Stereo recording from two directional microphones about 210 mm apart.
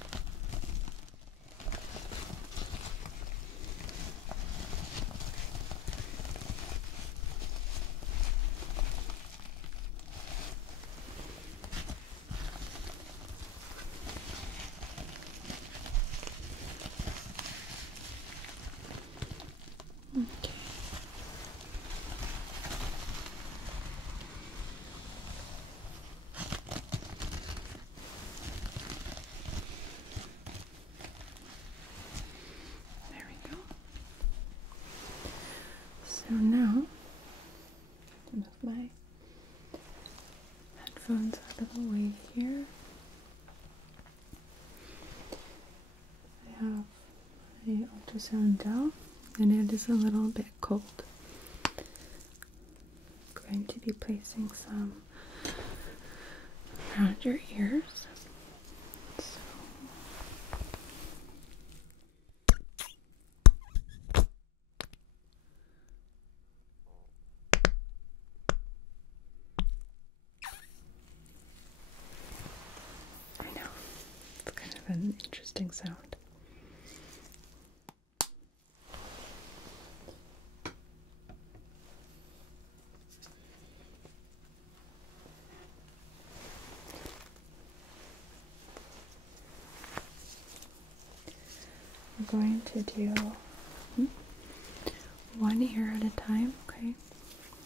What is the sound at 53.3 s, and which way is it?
Whispering, 10° right (ahead or behind).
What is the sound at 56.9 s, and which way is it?
Speech, 5° left (ahead or behind).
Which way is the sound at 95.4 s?
5° left (ahead or behind).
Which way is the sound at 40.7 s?
5° left (ahead or behind).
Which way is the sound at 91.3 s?
10° right (ahead or behind).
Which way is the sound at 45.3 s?
15° right (ahead or behind).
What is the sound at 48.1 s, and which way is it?
Speech, 20° right (ahead or behind).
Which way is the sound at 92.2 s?
10° right (ahead or behind).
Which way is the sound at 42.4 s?
20° left (ahead or behind).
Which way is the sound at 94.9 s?
5° left (ahead or behind).